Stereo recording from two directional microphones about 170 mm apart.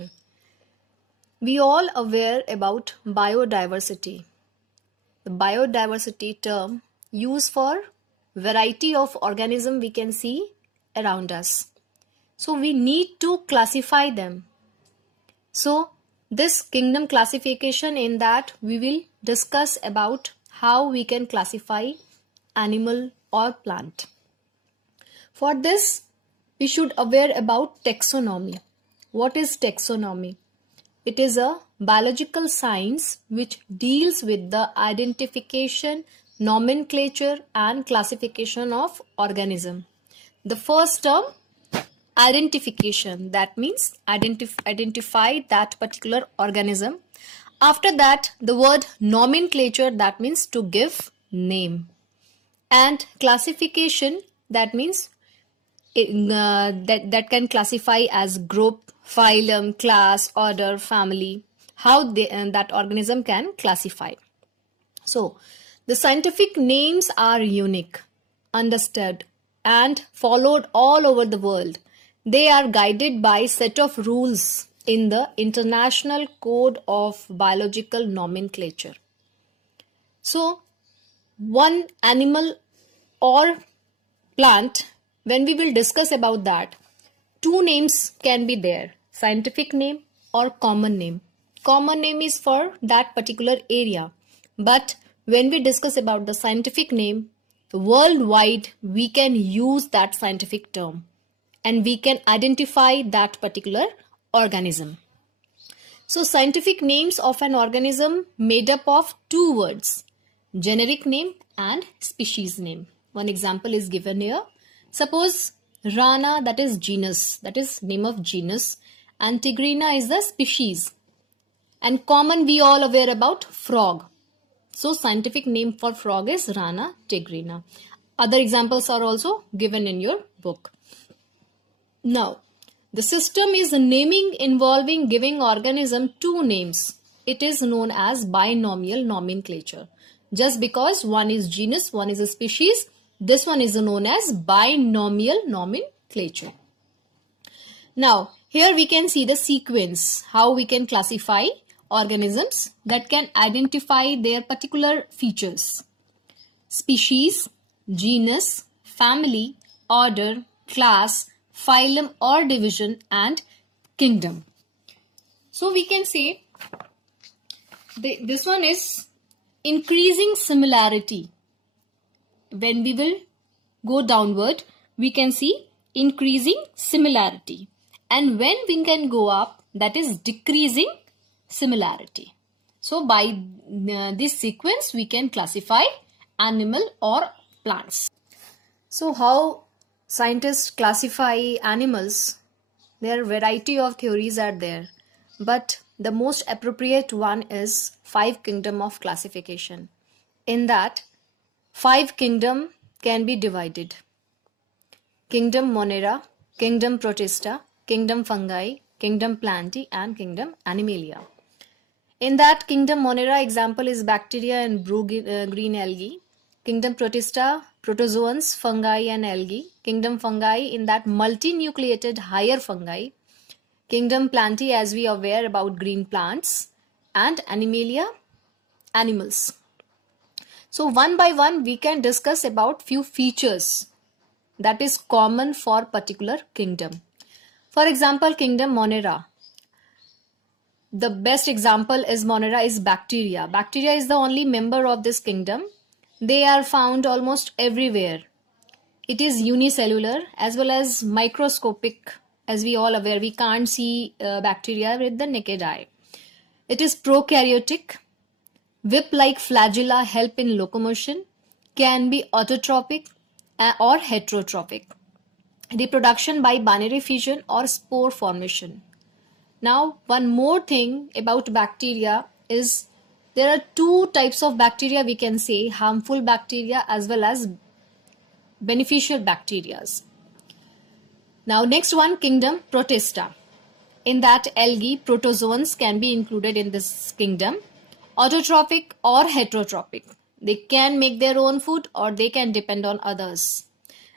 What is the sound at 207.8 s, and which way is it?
A woman's voice, 15° right (ahead or behind).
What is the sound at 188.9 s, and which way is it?
A woman's voice, 15° right (ahead or behind).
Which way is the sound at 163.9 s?
35° right (ahead or behind).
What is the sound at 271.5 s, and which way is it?
Speech, 30° right (ahead or behind).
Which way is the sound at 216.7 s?
20° right (ahead or behind).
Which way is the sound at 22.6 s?
40° right (ahead or behind).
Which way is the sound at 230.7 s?
35° right (ahead or behind).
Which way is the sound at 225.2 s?
40° right (ahead or behind).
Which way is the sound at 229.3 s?
15° right (ahead or behind).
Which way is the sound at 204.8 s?
15° right (ahead or behind).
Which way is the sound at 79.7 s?
40° right (ahead or behind).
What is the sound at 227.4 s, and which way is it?
A woman's voice, 15° right (ahead or behind).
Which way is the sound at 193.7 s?
35° right (ahead or behind).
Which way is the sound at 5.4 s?
40° right (ahead or behind).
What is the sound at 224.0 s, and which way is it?
A woman's voice, 35° right (ahead or behind).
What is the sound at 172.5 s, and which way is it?
Speech, 35° right (ahead or behind).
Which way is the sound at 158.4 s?
35° right (ahead or behind).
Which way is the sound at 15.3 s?
45° right (ahead or behind).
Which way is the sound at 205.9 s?
15° right (ahead or behind).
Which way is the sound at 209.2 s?
40° right (ahead or behind).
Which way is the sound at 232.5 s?
35° right (ahead or behind).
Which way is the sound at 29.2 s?
30° right (ahead or behind).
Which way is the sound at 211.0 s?
40° right (ahead or behind).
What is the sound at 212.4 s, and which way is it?
A woman's voice, 40° right (ahead or behind).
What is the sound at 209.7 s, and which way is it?
A woman's voice, 35° right (ahead or behind).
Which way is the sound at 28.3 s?
35° right (ahead or behind).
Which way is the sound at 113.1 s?
35° right (ahead or behind).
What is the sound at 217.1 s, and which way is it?
A woman's voice, 40° right (ahead or behind).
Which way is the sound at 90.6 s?
50° right (ahead or behind).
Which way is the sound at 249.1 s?
40° right (ahead or behind).